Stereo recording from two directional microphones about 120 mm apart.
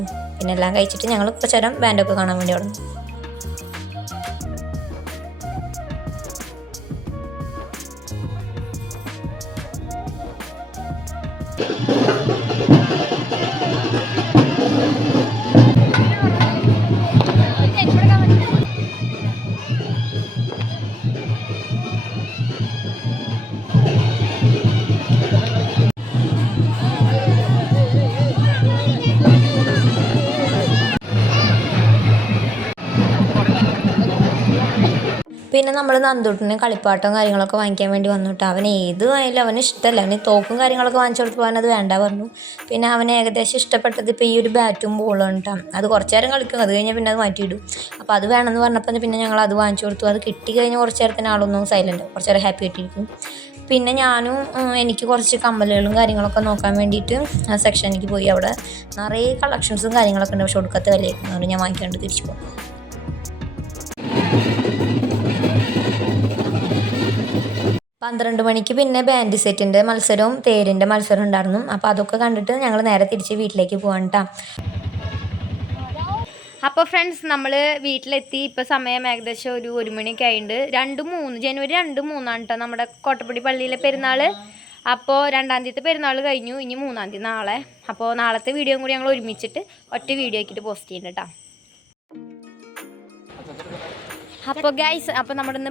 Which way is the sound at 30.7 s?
15° right (ahead or behind).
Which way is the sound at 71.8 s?
35° right (ahead or behind).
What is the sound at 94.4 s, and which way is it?
A woman's voice, 10° left (ahead or behind).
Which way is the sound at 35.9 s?
30° right (ahead or behind).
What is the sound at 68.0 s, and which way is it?
A woman's voice, 35° right (ahead or behind).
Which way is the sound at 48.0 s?
35° right (ahead or behind).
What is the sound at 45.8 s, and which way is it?
A woman's voice, 30° right (ahead or behind).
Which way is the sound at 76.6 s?
Centre (ahead or behind).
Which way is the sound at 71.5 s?
25° right (ahead or behind).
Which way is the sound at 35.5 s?
40° right (ahead or behind).